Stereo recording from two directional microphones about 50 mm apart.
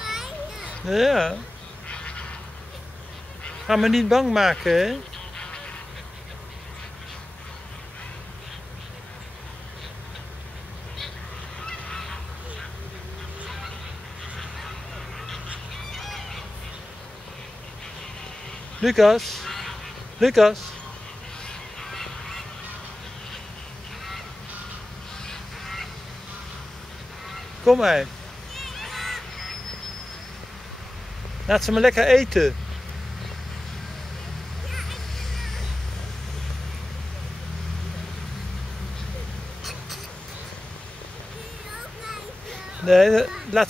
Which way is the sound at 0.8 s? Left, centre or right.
Centre.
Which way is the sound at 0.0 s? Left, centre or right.
Centre.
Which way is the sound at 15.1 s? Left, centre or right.
Centre.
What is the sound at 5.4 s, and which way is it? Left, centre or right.
Music, centre.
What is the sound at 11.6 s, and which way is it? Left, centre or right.
Goose, centre.